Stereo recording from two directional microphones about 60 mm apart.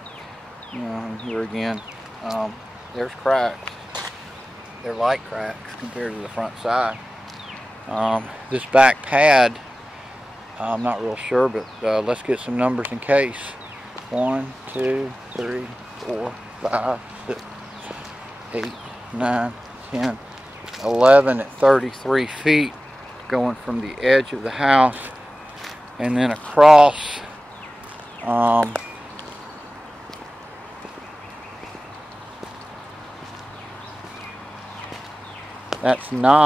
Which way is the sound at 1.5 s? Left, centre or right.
Centre.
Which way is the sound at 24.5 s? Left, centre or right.
Centre.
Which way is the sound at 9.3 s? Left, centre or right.
Centre.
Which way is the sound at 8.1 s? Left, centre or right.
Right.